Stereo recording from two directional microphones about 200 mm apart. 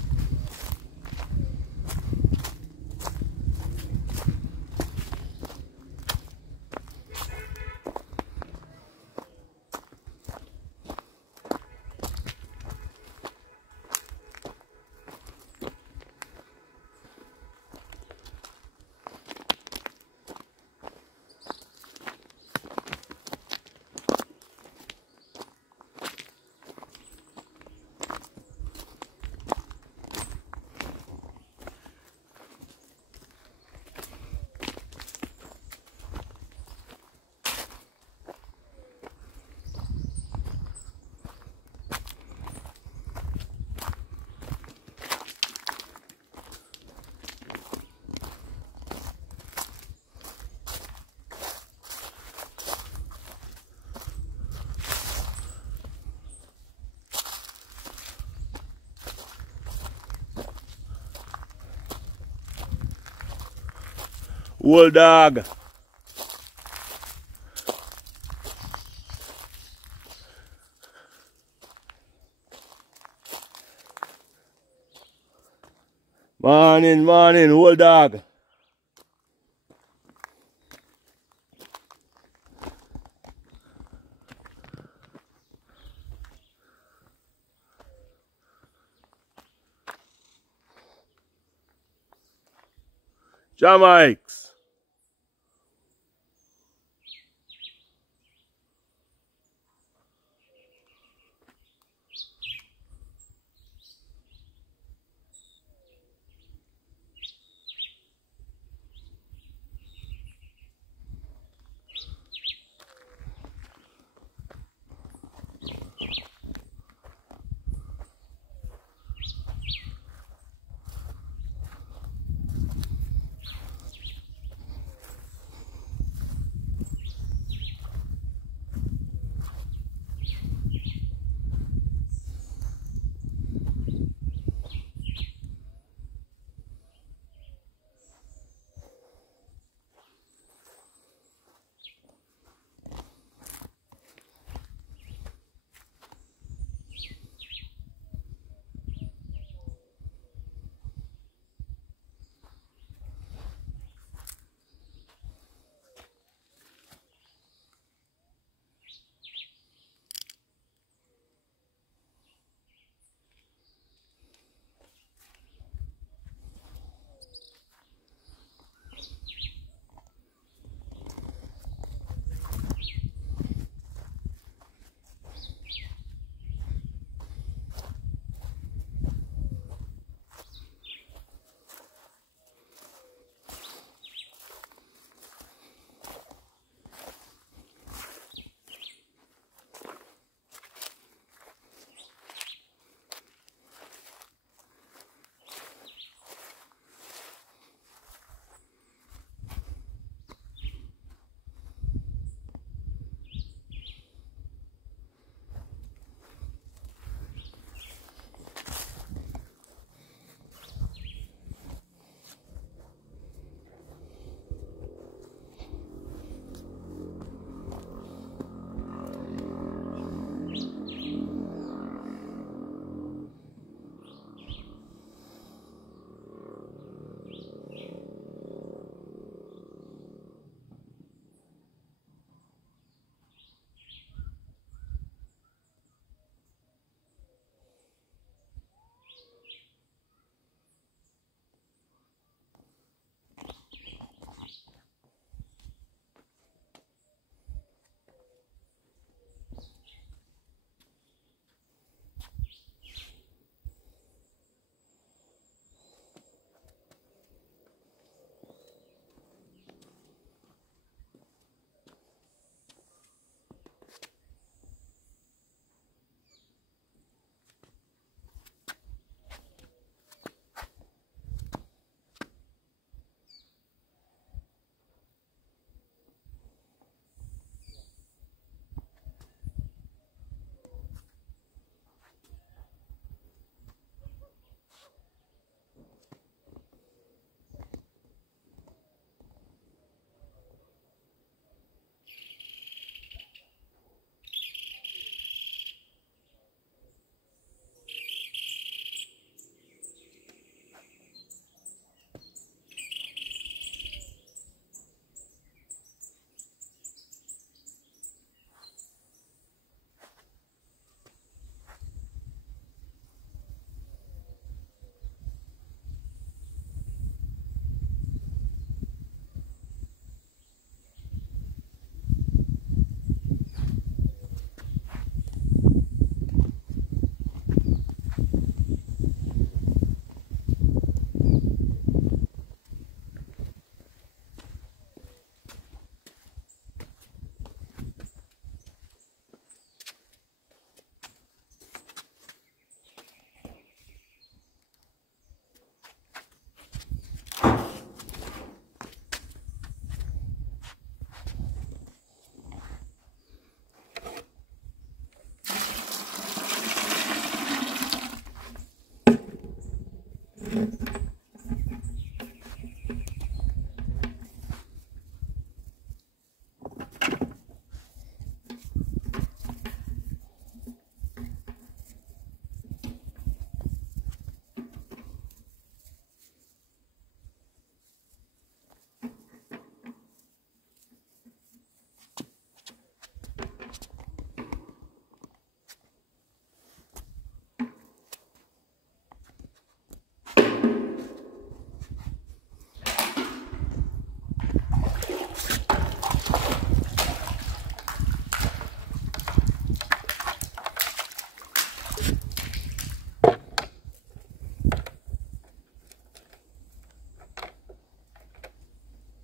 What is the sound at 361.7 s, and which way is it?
Bird, 20° right (ahead or behind).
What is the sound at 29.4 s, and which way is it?
Walk, 15° right (ahead or behind).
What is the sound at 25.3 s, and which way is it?
Walk, 20° right (ahead or behind).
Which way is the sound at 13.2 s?
20° right (ahead or behind).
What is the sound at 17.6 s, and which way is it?
Horse, 15° right (ahead or behind).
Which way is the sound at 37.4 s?
10° right (ahead or behind).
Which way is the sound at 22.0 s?
15° right (ahead or behind).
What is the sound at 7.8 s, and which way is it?
Music, 15° right (ahead or behind).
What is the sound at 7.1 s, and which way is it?
Music, 25° right (ahead or behind).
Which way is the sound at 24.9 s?
Centre (ahead or behind).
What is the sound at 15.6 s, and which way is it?
Walk, 25° right (ahead or behind).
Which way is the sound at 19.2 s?
15° right (ahead or behind).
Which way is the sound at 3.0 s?
15° right (ahead or behind).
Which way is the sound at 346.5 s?
30° left (ahead or behind).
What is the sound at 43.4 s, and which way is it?
Walk, centre (ahead or behind).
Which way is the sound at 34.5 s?
5° right (ahead or behind).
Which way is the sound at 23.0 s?
20° right (ahead or behind).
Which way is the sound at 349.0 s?
Centre (ahead or behind).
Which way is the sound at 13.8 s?
15° right (ahead or behind).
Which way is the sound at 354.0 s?
45° right (ahead or behind).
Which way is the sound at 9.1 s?
15° right (ahead or behind).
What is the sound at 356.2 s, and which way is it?
Water, 5° right (ahead or behind).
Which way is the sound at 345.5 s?
10° left (ahead or behind).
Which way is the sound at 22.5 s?
20° right (ahead or behind).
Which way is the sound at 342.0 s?
20° right (ahead or behind).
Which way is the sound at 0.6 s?
15° right (ahead or behind).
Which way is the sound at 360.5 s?
15° right (ahead or behind).